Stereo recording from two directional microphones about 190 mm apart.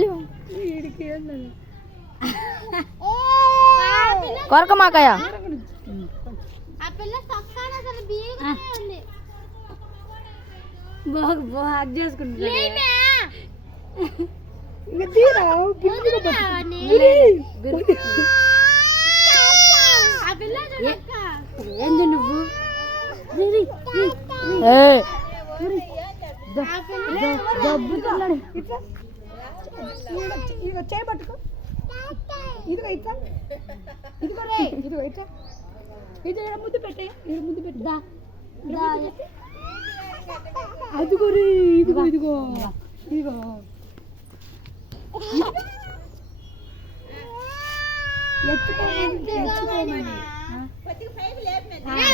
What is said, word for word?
కొరకమాకాయ ఏంది నువ్వు ఇదిగో చేయబట్టుకో ఇదిగో ఇట్లా ఇదిగో రే ఇదిగో ఇట్లా ఇది ముద్దు పెట్టే ఇది ముద్దు పెట్టా అదిగో రే ఇదిగో ఇదిగో ఇదిగో ఎత్తుకోమని ఎత్తుకోమని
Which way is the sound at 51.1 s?
55° left (ahead or behind).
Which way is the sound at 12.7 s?
45° left (ahead or behind).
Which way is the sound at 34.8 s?
20° left (ahead or behind).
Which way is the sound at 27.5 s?
20° left (ahead or behind).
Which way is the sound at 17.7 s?
45° left (ahead or behind).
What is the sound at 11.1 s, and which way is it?
A woman's voice, 25° left (ahead or behind).